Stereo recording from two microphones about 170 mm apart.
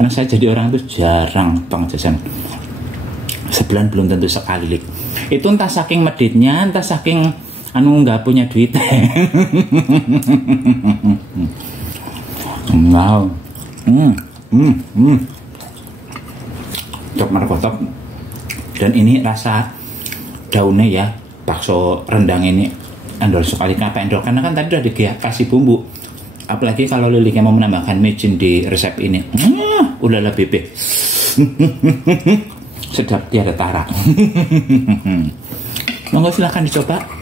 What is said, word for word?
Karena saya jadi orang itu jarang tong jajan. Sebulan belum tentu sekali lik. Itu entah saking meditnya, entah saking anu nggak punya duit. Wow. Hmm, hmm, hmm. Cok markotop. Dan ini rasa daunnya ya, bakso rendang ini endol sekali. Kenapa endol? Karena kan tadi udah dikasih bumbu. Apalagi kalau Liliknya mau menambahkan micin di resep ini, hmm, ulala bebe, sedap tiada tara. Monggo silahkan dicoba.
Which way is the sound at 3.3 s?
40° right (ahead or behind).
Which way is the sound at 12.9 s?
30° right (ahead or behind).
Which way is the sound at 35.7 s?
40° right (ahead or behind).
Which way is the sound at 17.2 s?
45° right (ahead or behind).